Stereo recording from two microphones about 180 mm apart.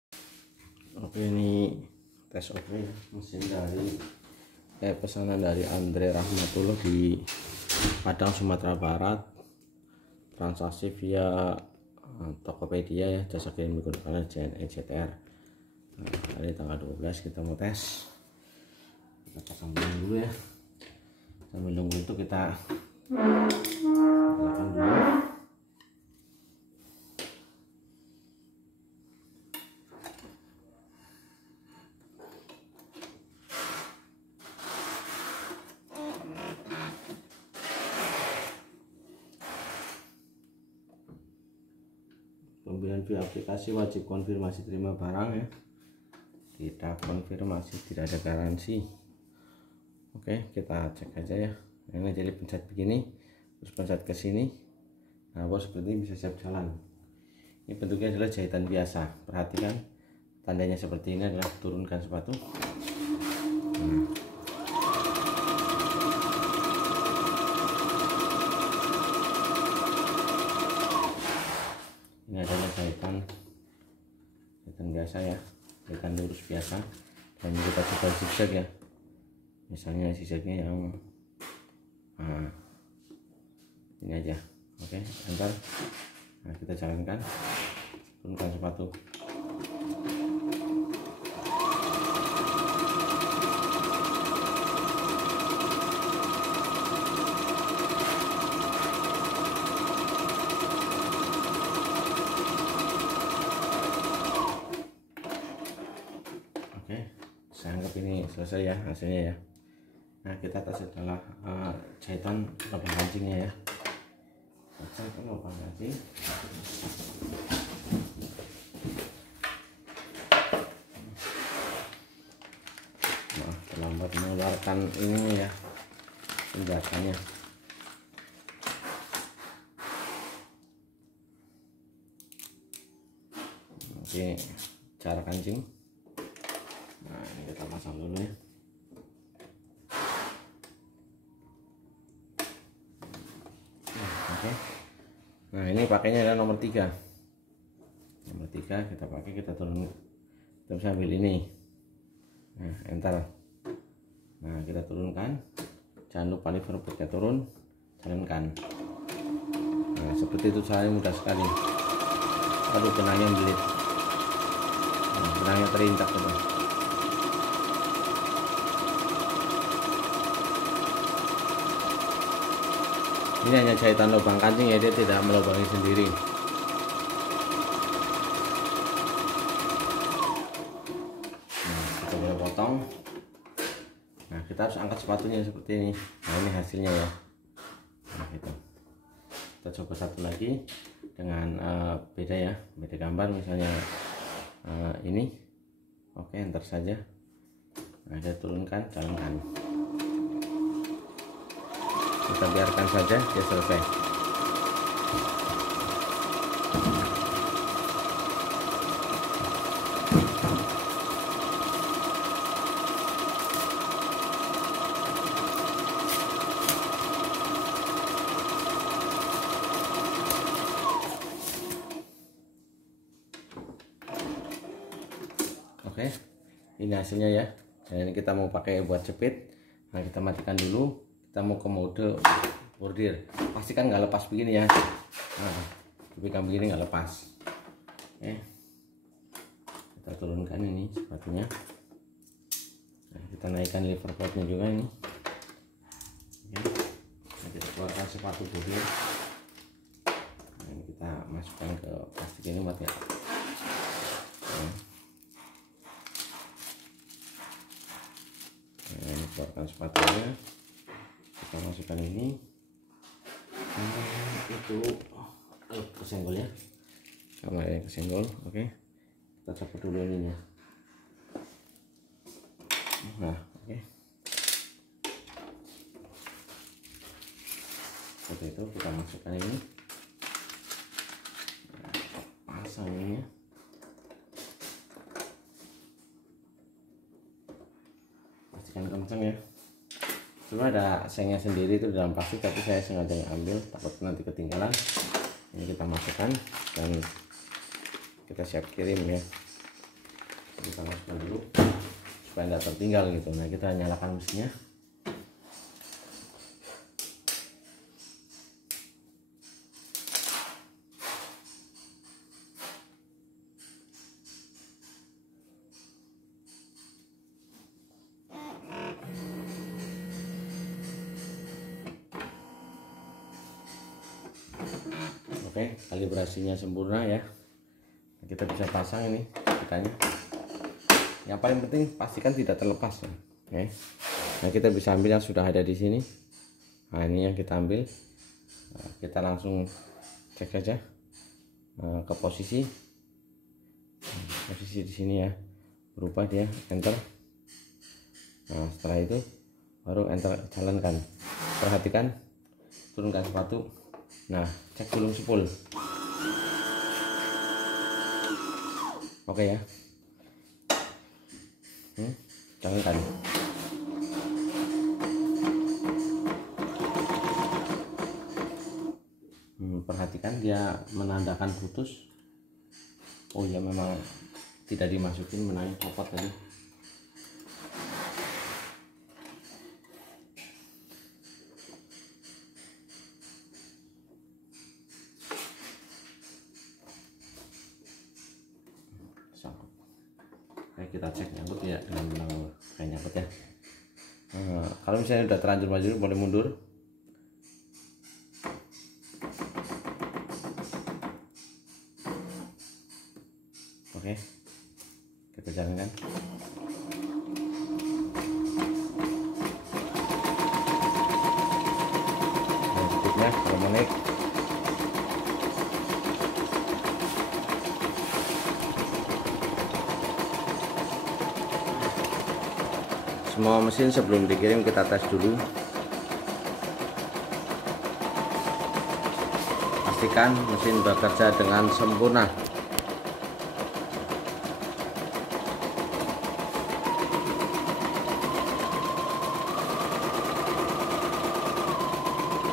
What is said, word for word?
Oke, ini tes oke mesin dari eh, pesanan dari Andre Rahmatullah di Padang, Sumatera Barat. Transaksi via uh, Tokopedia ya, jasa kirim menggunakan J N E Z R. Nah, hari tanggal dua belas kita mau tes. Kita pasang dulu ya. Sambil nunggu itu kita nyalakan dulu. Pembelian via aplikasi wajib konfirmasi terima barang ya. Kita konfirmasi, tidak ada garansi. Oke, kita cek aja ya. Ini jadi pencet begini, terus pencet ke sini. Nah, bos seperti ini bisa siap jalan. Ini bentuknya adalah jahitan biasa. Perhatikan tandanya seperti ini adalah turunkan sepatu. Nah. Ini adalah jahitan jahitan biasa ya, jahitan lurus biasa. Dan kita coba zigzag ya, misalnya zigzagnya yang nah, ini aja. Oke, enter. Nah, kita jalankan, turunkan sepatu. Saya anggap ini selesai ya hasilnya ya. Nah, kita tes adalah uh, jahitan lubang kancingnya ya. Saya ke lubang kancing. Nah, terlambat mengeluarkan ini ya, senjatanya. Oke, cara kancing. Nah, ini kita pasang dulu ya. Nah, oke. Nah, ini pakainya adalah nomor tiga. Nomor tiga kita pakai, kita turun. Kita bisa ambil ini. Nah, enter. Nah, kita turunkan. Jangan lupa lever putnya turun, jalankan. Nah, seperti itu caranya, mudah sekali. Aduh, benangnya belit. Nah, benangnya terintak teman. Ini hanya jahitan lubang kancing ya, dia tidak melubangi sendiri. Nah, kita boleh potong. Nah, kita harus angkat sepatunya seperti ini. Nah, ini hasilnya ya. Nah, gitu. Kita coba satu lagi dengan uh, beda ya, beda gambar misalnya uh, ini. Oke, enter saja. Nah, kita turunkan, jalankan. Kita biarkan saja dia selesai. Oke, ini hasilnya ya. Dan ini kita mau pakai buat jepit. Nah, kita matikan dulu. Kita mau ke mode bordir, pastikan nggak lepas begini ya. Nah, jepitkan begini nggak lepas. Oke, Kita turunkan ini sepatunya. Nah, kita naikkan lever potnya juga ini. Ya. Nah, kita keluarkan sepatu bodi. Nah, ini kita masukkan ke plastik ini buat ya. Nah, nah ini keluarkan sepatunya. Kita masukkan ini. Nah, itu oh, kesenggol ya. Kamar yang kesenggol, oke. Okay. Kita copot dulu ininya. Nah, oke. Okay. Seperti itu kita masukkan ini. Nah, pasang ini. Pastikan kencang ya. Cuma ada sengnya sendiri itu dalam plastik, tapi saya sengaja ambil takut nanti ketinggalan. Ini kita masukkan dan kita siap kirim ya. Kita masukkan dulu supaya tidak tertinggal gitu. Nah, kita nyalakan mesinnya. Oke, kalibrasinya sempurna ya. Kita bisa pasang ini ikannya. Yang paling penting pastikan tidak terlepas ya. Oke. Nah, kita bisa ambil yang sudah ada di sini. Nah, ini yang kita ambil. Nah, kita langsung cek aja nah, ke posisi. Posisi di sini ya. Berubah dia, enter. Nah, setelah itu baru enter jalankan. Perhatikan, turunkan sepatu. Nah, cek gulung sepul. Oke ya. Hmm, jalankan. Hmm, perhatikan dia menandakan putus. Oh ya, memang tidak dimasukin, menanya copot tadi. Nah, kita cek nyangkut ya dengan benang kayak nyangkut ya. Nah, kalau misalnya udah terlanjur maju boleh mundur. Oke, kita jalankan. Nah, tutupnya kalau mau naik. Semua mesin sebelum dikirim kita tes dulu. Pastikan mesin bekerja dengan sempurna.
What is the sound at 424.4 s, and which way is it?
Speech, 10° left (ahead or behind).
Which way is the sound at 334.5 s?
70° left (ahead or behind).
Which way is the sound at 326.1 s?
35° left (ahead or behind).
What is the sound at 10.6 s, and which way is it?
Speech, 35° left (ahead or behind).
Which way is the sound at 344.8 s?
60° left (ahead or behind).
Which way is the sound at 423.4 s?
Centre (ahead or behind).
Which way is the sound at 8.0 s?
50° left (ahead or behind).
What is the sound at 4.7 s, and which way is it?
Speech, 55° left (ahead or behind).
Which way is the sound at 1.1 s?
40° left (ahead or behind).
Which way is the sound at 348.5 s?
55° left (ahead or behind).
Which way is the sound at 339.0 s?
55° left (ahead or behind).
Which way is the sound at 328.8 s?
55° left (ahead or behind).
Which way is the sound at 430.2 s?
5° right (ahead or behind).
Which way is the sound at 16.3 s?
40° left (ahead or behind).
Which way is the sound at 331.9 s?
60° left (ahead or behind).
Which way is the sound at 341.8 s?
55° left (ahead or behind).